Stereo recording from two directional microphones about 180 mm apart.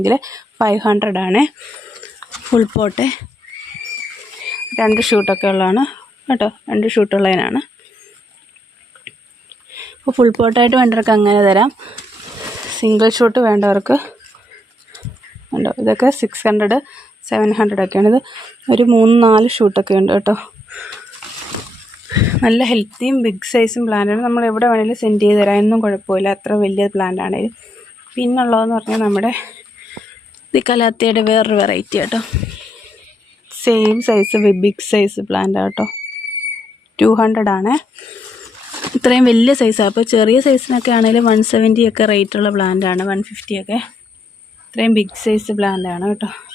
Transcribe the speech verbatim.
Five hundred ആണ്. Full pot രണ്ട് ഷൂട്ടൊക്കെ ഉള്ളതാണ് കേട്ടോ, രണ്ട് ഷൂട്ടുള്ളതിനാണ്. അപ്പോൾ ഫുൾ പോട്ടായിട്ട് വേണ്ടവർക്ക് അങ്ങനെ തരാം. സിംഗിൾ ഷൂട്ട് വേണ്ടവർക്ക് ഉണ്ടോ, ഇതൊക്കെ സിക്സ് ഹൺഡ്രഡ് സെവൻ ഹൺഡ്രഡ് ഒക്കെയാണ്. ഇത് ഒരു മൂന്ന് നാല് ഷൂട്ടൊക്കെ ഉണ്ട് കേട്ടോ. നല്ല ഹെൽത്തിയും ബിഗ് സൈസും പ്ലാന്റാണ്. നമ്മൾ എവിടെ വേണമെങ്കിലും സെൻഡ് ചെയ്ത് തരാം, ഒന്നും കുഴപ്പമില്ല, അത്ര വലിയ പ്ലാന്റ് ആണെങ്കിലും. പിന്നുള്ളതെന്ന് പറഞ്ഞാൽ നമ്മുടെ ഇത് കലാത്തിയുടെ വേറൊരു വെറൈറ്റി കേട്ടോ. Same size big size plant കേട്ടോ. ടു ഹൺഡ്രഡ് ആണ്. ഇത്രയും വലിയ സൈസാണ്. അപ്പോൾ ചെറിയ സൈസിനൊക്കെ ആണെങ്കിലും വൺ സെവൻറ്റി ഒക്കെ റേറ്റുള്ള പ്ലാന്റാണ്, വൺ ഫിഫ്റ്റി ഒക്കെ. ഇത്രയും ബിഗ് സൈസ് പ്ലാന്റാണ് കേട്ടോ.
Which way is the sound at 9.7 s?
20° right (ahead or behind).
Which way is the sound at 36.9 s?
5° left (ahead or behind).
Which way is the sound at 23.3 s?
Centre (ahead or behind).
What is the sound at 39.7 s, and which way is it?
Speech, 25° left (ahead or behind).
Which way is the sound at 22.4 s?
Centre (ahead or behind).